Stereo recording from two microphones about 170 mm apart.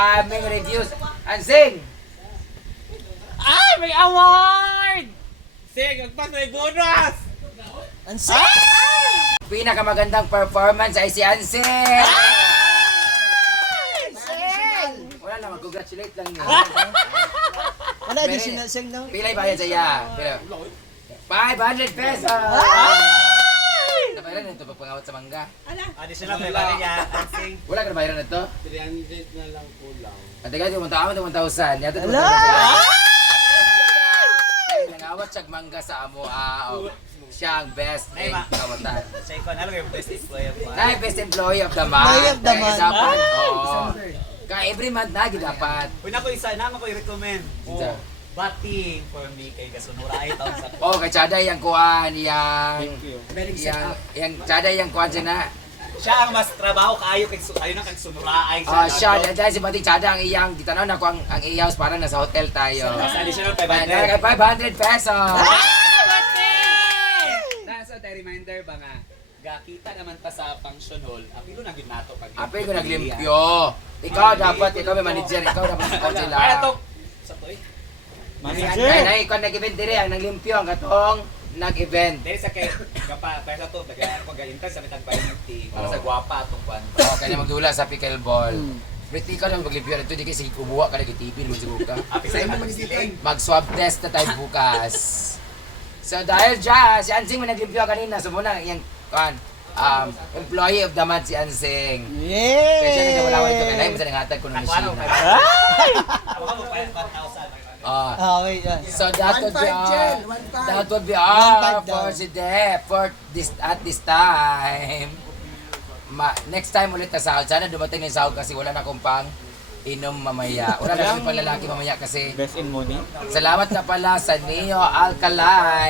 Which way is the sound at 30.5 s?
10° left (ahead or behind).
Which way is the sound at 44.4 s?
15° left (ahead or behind).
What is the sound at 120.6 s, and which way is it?
Speech, 20° left (ahead or behind).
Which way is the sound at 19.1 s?
15° left (ahead or behind).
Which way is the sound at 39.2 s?
10° right (ahead or behind).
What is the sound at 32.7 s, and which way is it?
Music, 20° left (ahead or behind).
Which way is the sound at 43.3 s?
10° left (ahead or behind).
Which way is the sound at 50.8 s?
15° left (ahead or behind).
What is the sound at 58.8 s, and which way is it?
Speech, 20° left (ahead or behind).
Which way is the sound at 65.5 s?
25° left (ahead or behind).